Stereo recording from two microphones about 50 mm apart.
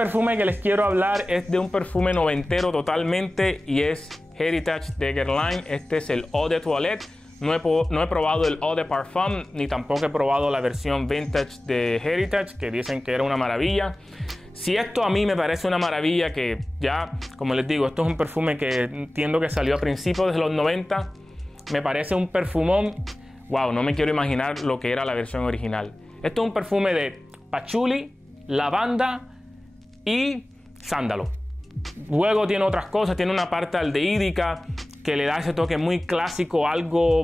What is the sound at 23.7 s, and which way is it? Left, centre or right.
Speech, centre.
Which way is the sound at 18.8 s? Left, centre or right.
Right.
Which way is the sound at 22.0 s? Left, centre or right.
Right.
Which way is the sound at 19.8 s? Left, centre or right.
Centre.